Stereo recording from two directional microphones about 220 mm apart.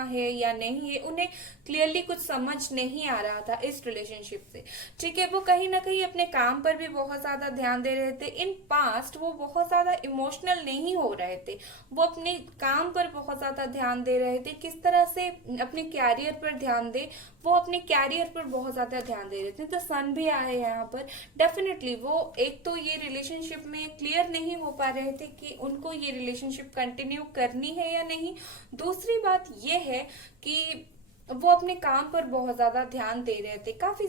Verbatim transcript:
है या नहीं है, उन्हें क्लियरली कुछ समझ नहीं आ रहा था इस रिलेशनशिप से, ठीक है। वो कहीं ना कहीं अपने काम पर भी बहुत ज्यादा ध्यान दे रहे थे। इन पास्ट वो बहुत ज्यादा इमोशनल नहीं हो रहे थे, वो अपने काम पर बहुत ज्यादा ध्यान दे रहे थे। किस तरह से अपने कैरियर पर ध्यान दे, वो अपने कैरियर पर बहुत ज्यादा ध्यान दे रहे थे। तो सन भी आए यहाँ पर। डेफिनेटली वो एक तो ये रिलेशनशिप में क्लियर नहीं हो पा रहे थे कि उनको ये रिलेशनशिप कंटिन्यू करनी है या नहीं। दूसरी बात ये है कि वो अपने काम पर बहुत ज्यादा ध्यान दे रहे थे, काफी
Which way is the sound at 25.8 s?
40° right (ahead or behind).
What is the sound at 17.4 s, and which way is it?
A woman's voice, 35° right (ahead or behind).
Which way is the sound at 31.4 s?
45° right (ahead or behind).